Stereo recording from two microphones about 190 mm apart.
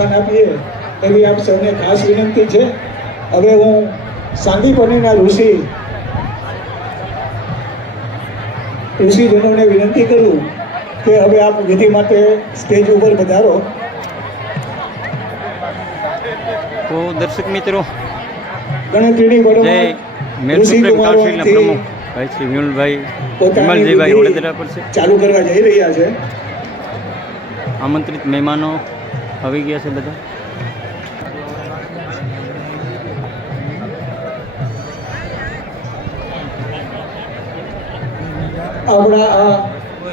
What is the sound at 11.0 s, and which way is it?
A man's voice, 40° left (ahead or behind).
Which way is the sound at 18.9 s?
45° left (ahead or behind).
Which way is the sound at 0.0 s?
55° left (ahead or behind).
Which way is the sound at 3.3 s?
45° left (ahead or behind).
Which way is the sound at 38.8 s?
50° left (ahead or behind).